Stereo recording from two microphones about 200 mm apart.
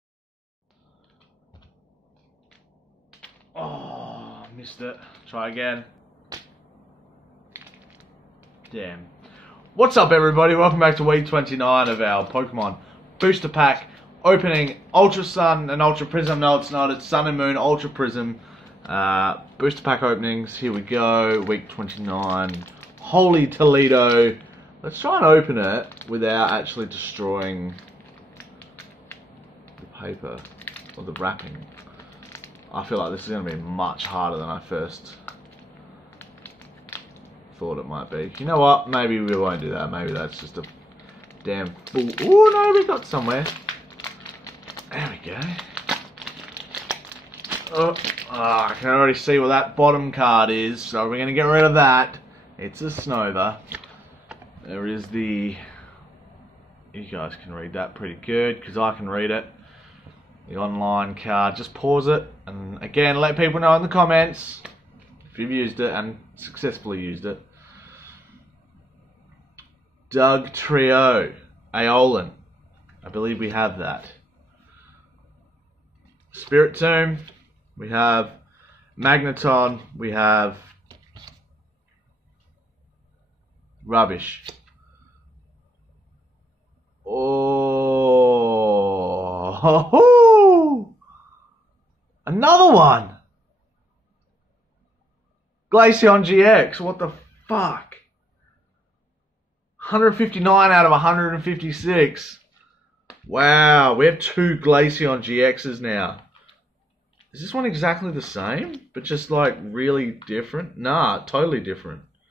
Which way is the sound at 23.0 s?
10° right (ahead or behind).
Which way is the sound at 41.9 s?
10° left (ahead or behind).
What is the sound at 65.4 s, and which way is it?
Speech, 10° right (ahead or behind).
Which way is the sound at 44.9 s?
5° right (ahead or behind).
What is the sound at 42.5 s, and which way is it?
Speech, 5° right (ahead or behind).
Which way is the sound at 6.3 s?
20° right (ahead or behind).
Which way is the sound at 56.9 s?
5° left (ahead or behind).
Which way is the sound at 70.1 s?
15° right (ahead or behind).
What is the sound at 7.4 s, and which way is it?
Crushing, 10° right (ahead or behind).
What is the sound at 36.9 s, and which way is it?
Crushing, 15° left (ahead or behind).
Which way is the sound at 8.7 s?
5° left (ahead or behind).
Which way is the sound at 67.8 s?
10° right (ahead or behind).